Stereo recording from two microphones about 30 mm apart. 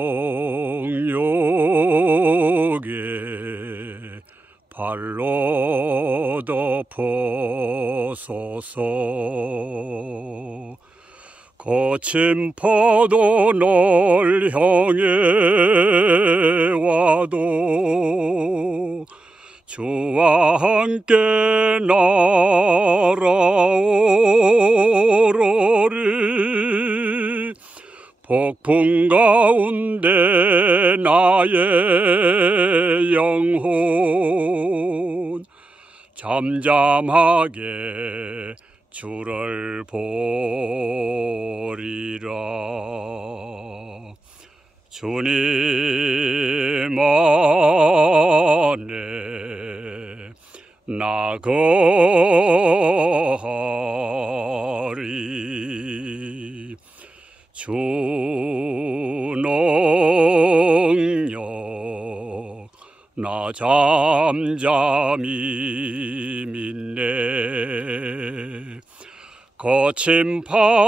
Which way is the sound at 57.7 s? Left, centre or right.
Right.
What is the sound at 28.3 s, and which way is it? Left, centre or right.
Mantra, right.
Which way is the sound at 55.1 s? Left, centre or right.
Right.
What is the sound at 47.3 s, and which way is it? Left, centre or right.
Mantra, right.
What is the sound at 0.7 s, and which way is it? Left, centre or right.
Mantra, right.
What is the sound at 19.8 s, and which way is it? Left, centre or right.
Mantra, right.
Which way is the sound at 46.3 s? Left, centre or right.
Centre.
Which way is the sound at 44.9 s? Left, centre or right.
Centre.